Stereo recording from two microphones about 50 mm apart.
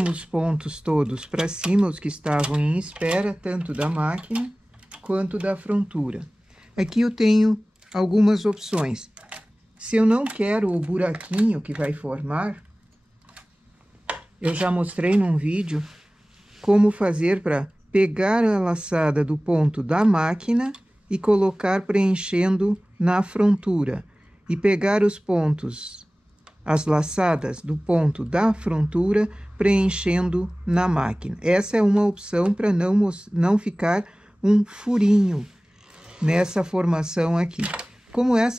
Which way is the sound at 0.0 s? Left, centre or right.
Right.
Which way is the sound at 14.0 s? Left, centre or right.
Right.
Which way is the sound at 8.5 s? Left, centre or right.
Centre.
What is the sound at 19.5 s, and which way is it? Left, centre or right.
Speech, right.